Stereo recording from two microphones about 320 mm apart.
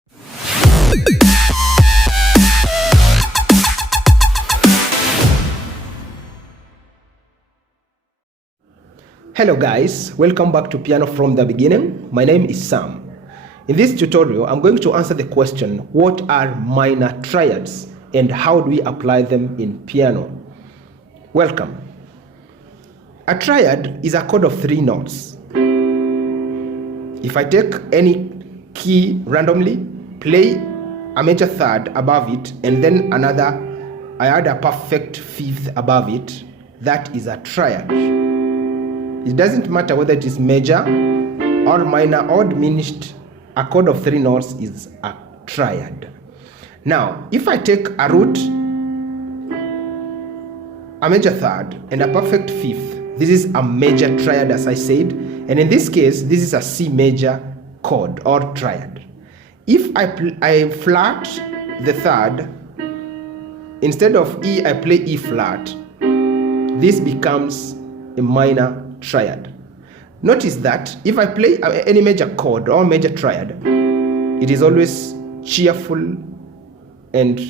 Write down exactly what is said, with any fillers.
Hello guys, welcome back to Piano from the Beginning. My name is Sam. In this tutorial, I'm going to answer the question, what are minor triads and how do we apply them in piano? Welcome. A triad is a chord of three notes. If I take any key randomly, play a major third above it, and then another, I add a perfect fifth above it, that is a triad. It doesn't matter whether it is major or minor or diminished, a chord of three notes is a triad. Now, if I take a root, a major third, and a perfect fifth, this is a major triad, as I said, and in this case, this is a C major chord or triad. If I, I flat the third, instead of E, I play E flat, this becomes a minor triad. Notice that if I play any major chord or major triad, it is always cheerful and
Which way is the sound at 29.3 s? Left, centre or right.
Right.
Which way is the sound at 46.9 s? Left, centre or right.
Centre.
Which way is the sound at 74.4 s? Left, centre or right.
Centre.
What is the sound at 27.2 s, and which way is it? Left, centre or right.
Speech, centre.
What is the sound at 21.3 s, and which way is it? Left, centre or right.
Speech, centre.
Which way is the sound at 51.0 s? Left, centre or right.
Centre.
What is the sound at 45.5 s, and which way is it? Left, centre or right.
Speech, centre.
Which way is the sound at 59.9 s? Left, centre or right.
Centre.